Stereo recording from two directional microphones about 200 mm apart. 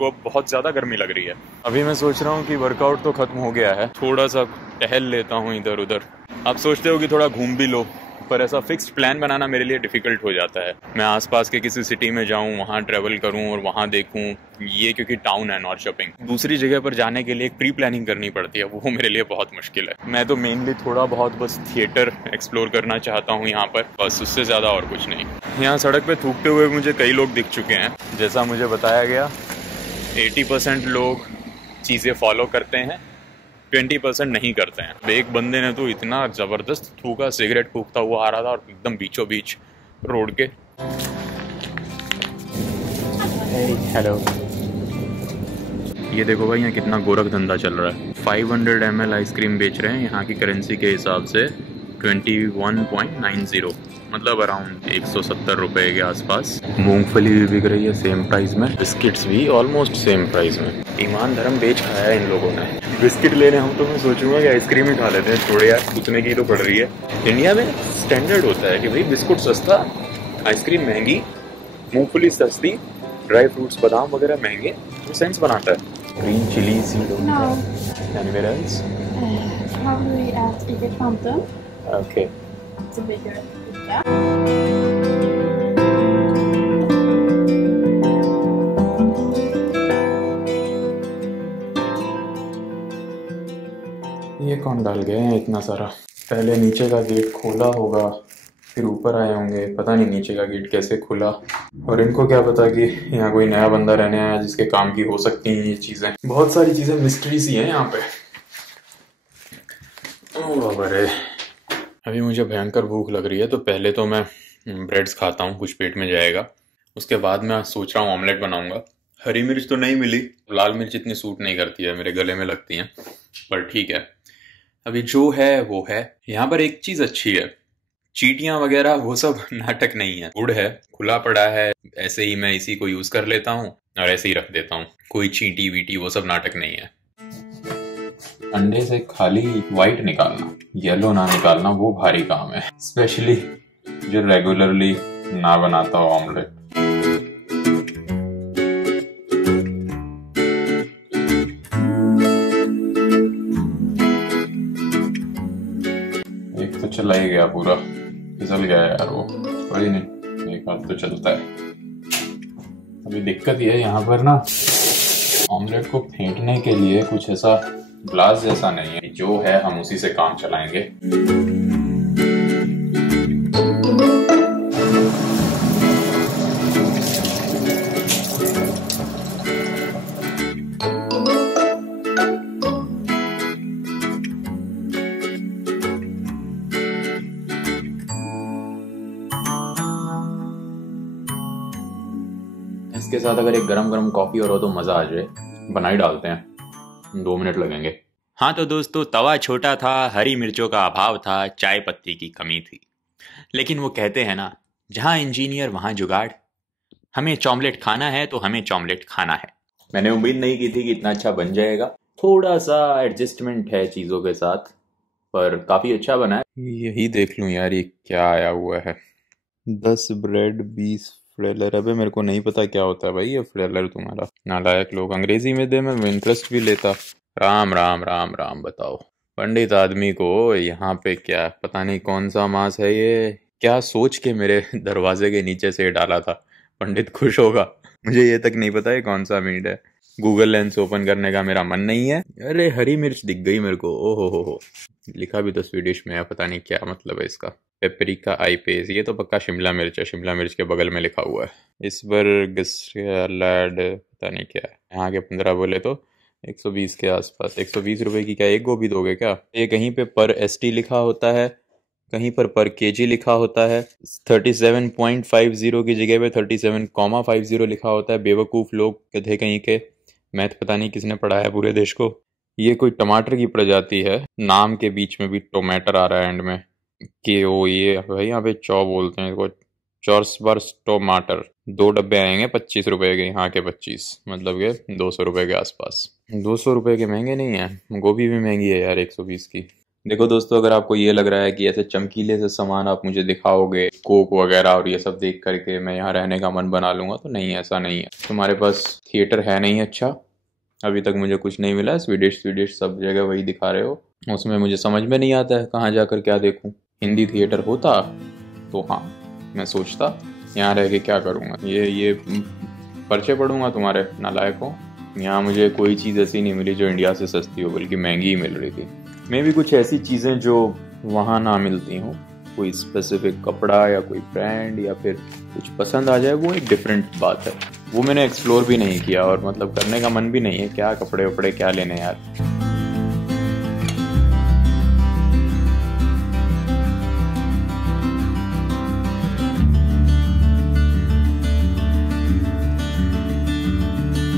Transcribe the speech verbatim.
तो अब बहुत ज़्यादा गर्मी लग रही है। अभी मैं सोच रहा हूँ कि वर्कआउट तो ख़त्म हो गया है, थोड़ा सा टहल लेता हूँ इधर उधर। आप सोचते हो कि थोड़ा घूम भी लो, पर ऐसा फिक्स्ड प्लान बनाना मेरे लिए डिफ़िकल्ट हो जाता है। मैं आसपास के किसी सिटी में जाऊँ, वहाँ ट्रैवल करूँ और वहाँ देखूँ, ये क्योंकि टाउन है नॉर्शॉपिंग, दूसरी जगह पर जाने के लिए एक प्री प्लानिंग करनी पड़ती है, वो मेरे लिए बहुत मुश्किल है। मैं तो मेनली थोड़ा बहुत बस थिएटर एक्सप्लोर करना चाहता हूँ यहाँ पर, बस उससे ज़्यादा और कुछ नहीं। यहाँ सड़क पे थूकते हुए मुझे कई लोग दिख चुके हैं। जैसा मुझे बताया गया, अस्सी परसेंट लोग चीज़ें फॉलो करते हैं, बीस परसेंट नहीं करते हैं। एक बंदे ने तो इतना ज़बरदस्त थूका, सिगरेट फूकता हुआ आ रहा था और एकदम बीचों बीच रोड के। हेलो, ये देखो भाई यहाँ कितना गोरख धंधा चल रहा है। पाँच सौ एम एल आइसक्रीम बेच रहे हैं यहाँ की करेंसी के हिसाब से इक्कीस पॉइंट नौ ज़ीरो, मतलब अराउंड एक सौ सत्तर रुपए के आसपास। मूंगफली भी बिक रही है सेम प्राइस में, बिस्किट्स भी ऑलमोस्ट सेम प्राइस में। ईमान धर्म बेच खाया है इन लोगों ने। बिस्किट लेने हम तो मैं सोचूंगा कि आइसक्रीम ही खा लेते हैं, छोड़े यार, उतने की तो पड़ रही है। इंडिया में स्टैंडर्ड होता है कि भाई बिस्कुट सस्ता, आइसक्रीम महंगी, मूंगफली सस्ती, ड्राई फ्रूट्स बादाम वगैरह महंगे, तो सेंस बनाता है। Green chillies you don't have anywhere else? Uh, probably at Eager Fountain. Okay. It's a bigger pizza. ये कौन डाल गए हैं इतना सारा? पहले नीचे का गेट खोला होगा, फिर ऊपर आए होंगे, पता नहीं नीचे का गेट कैसे खुला। और इनको क्या पता कि यहाँ कोई नया बंदा रहने आया जिसके काम की हो सकती हैं ये चीजें। बहुत सारी चीजें मिस्ट्री सी हैं यहाँ पे। ओह बड़े, अभी मुझे भयंकर भूख लग रही है, तो पहले तो मैं ब्रेड्स खाता हूँ, कुछ पेट में जाएगा। उसके बाद मैं सोच रहा हूँ ऑमलेट बनाऊंगा। हरी मिर्च तो नहीं मिली, लाल मिर्च इतनी सूट नहीं करती है, मेरे गले में लगती हैं, पर ठीक है, अभी जो है वो है। यहाँ पर एक चीज अच्छी है, चीटियां वगैरह वो सब नाटक नहीं है। गुड़ है, खुला पड़ा है, ऐसे ही मैं इसी को यूज कर लेता हूँ और ऐसे ही रख देता हूँ। कोई चींटी वीटी वो सब नाटक नहीं है। अंडे से खाली व्हाइट निकालना, येलो ना निकालना, वो भारी काम है, स्पेशली जो रेगुलरली ना बनाता हो ऑमलेट। एक तो चला ही गया पूरा, फिसल गया यार वो, कोई नहीं, एक बात तो चलता है। अभी दिक्कत ये है यहाँ पर ना, ऑमलेट को फेंटने के लिए कुछ ऐसा ग्लास जैसा नहीं है, जो है हम उसी से काम चलाएंगे। इसके साथ अगर एक गरम गरम कॉफ़ी और हो तो मज़ा आ जाए। बनाई डालते हैं, दो मिनट लगेंगे। हाँ तो दोस्तों, तवा छोटा था, हरी मिर्चों का अभाव था, चाय पत्ती की कमी थी, लेकिन वो कहते हैं ना, जहाँ इंजीनियर वहाँ जुगाड़। हमें चॉमलेट खाना है तो हमें चॉमलेट खाना है। मैंने उम्मीद नहीं की थी कि इतना अच्छा बन जाएगा। थोड़ा सा एडजस्टमेंट है चीज़ों के साथ, पर काफ़ी अच्छा बना है। यही देख लूँ यार, ये क्या आया हुआ है। दस ब्रेड बीस फ्लेलर। अबे मेरे को नहीं पता क्या होता है भाई ये फ्लेलर तुम्हारा। नालायक लोग, अंग्रेजी में दे, मैं इंटरेस्ट भी लेता। राम राम राम राम। बताओ पंडित आदमी को यहाँ पे क्या पता नहीं कौन सा मांस है ये, क्या सोच के मेरे दरवाजे के नीचे से डाला था। पंडित खुश होगा। मुझे ये तक नहीं पता है कौन सा मीट है। गूगल लेंस ओपन करने का मेरा मन नहीं है। अरे हरी मिर्च दिख गई मेरे को। ओहो हो हो, लिखा भी तो स्वीडिश में है, पता नहीं क्या मतलब है इसका। पेपरिका आईपेस, ये तो पक्का शिमला मिर्च है। शिमला मिर्च के बगल में लिखा हुआ है। इस पर गसलैड पता नहीं क्या है। यहाँ के पंद्रह बोले तो एक सौ बीस के आसपास। एक सौ बीस रुपए की क्या एक गोभी दोगे क्या? ये कहीं पे पर एस टी लिखा होता है, कहीं पर पर केजी लिखा होता है। सैंतीस पॉइंट पाँच शून्य की जगह पे सैंतीस पॉइंट पाँच शून्य लिखा होता है। बेवकूफ़ लोग थे कहीं के। मैथ पता नहीं किसने पढ़ाया पूरे देश को। ये कोई टमाटर की प्रजाति है। नाम के बीच में भी टोमेटर आ रहा है एंड में के ओ। ये भाई यहाँ पे चौ बोलते हैं इसको, चॉर्सबर्स टमाटर। दो डब्बे आएंगे पच्चीस रुपए के, यहाँ के पच्चीस, मतलब के दो सौ रुपए के आसपास। दो सौ रुपए के महंगे नहीं है। गोभी भी महंगी है यार एक सौ बीस की। देखो दोस्तों, अगर आपको ये लग रहा है कि ऐसे चमकीले से सामान आप मुझे दिखाओगे, कोक वगैरह और ये सब देख करके मैं यहाँ रहने का मन बना लूंगा, तो नहीं, ऐसा नहीं है। तुम्हारे पास थिएटर है नहीं अच्छा। अभी तक मुझे कुछ नहीं मिला। स्वीडिश स्वीडिश सब जगह वही दिखा रहे हो, उसमें मुझे समझ में नहीं आता है कहाँ जाकर क्या देखूँ। हिंदी थिएटर होता तो हाँ, मैं सोचता यहाँ रह के क्या करूँगा। ये ये पर्चे पढ़ूंगा तुम्हारे नालायक हो। यहाँ मुझे कोई चीज़ ऐसी नहीं मिली जो इंडिया से सस्ती हो, बल्कि महंगी ही मिल रही थी। मे भी कुछ ऐसी चीज़ें जो वहाँ ना मिलती हों, कोई स्पेसिफिक कपड़ा या कोई ब्रांड या फिर कुछ पसंद आ जाए, वो एक डिफरेंट बात है। वो मैंने एक्सप्लोर भी नहीं किया और मतलब करने का मन भी नहीं है। क्या कपड़े वपड़े क्या लेने यार।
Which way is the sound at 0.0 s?
10° left (ahead or behind).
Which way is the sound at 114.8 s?
15° left (ahead or behind).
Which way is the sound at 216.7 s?
Centre (ahead or behind).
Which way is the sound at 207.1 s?
10° left (ahead or behind).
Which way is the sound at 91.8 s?
Centre (ahead or behind).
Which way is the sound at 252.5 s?
Centre (ahead or behind).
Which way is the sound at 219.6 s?
30° left (ahead or behind).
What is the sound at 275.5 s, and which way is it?
Speech, 5° right (ahead or behind).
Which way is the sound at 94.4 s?
5° left (ahead or behind).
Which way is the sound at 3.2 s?
15° left (ahead or behind).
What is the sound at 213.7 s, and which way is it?
Speech, 10° right (ahead or behind).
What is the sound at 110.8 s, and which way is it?
Speech, 5° left (ahead or behind).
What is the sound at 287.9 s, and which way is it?
Speech, 5° right (ahead or behind).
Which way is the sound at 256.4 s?
10° left (ahead or behind).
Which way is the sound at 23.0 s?
10° left (ahead or behind).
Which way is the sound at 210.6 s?
10° right (ahead or behind).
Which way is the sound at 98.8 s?
15° left (ahead or behind).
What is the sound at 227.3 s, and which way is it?
Speech, 5° left (ahead or behind).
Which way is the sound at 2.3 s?
10° right (ahead or behind).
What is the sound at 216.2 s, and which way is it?
Speech, 10° right (ahead or behind).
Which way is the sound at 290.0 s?
Centre (ahead or behind).